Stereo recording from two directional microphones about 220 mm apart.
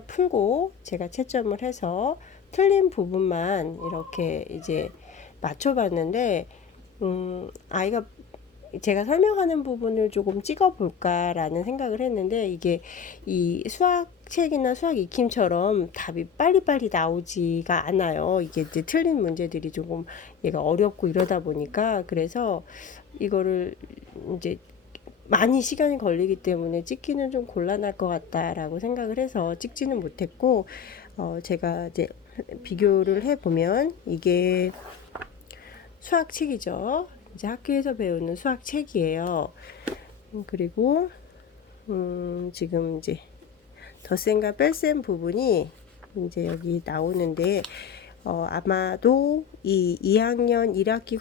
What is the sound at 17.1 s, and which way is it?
A woman's voice, 30° left (ahead or behind).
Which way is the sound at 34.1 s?
45° left (ahead or behind).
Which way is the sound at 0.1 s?
30° left (ahead or behind).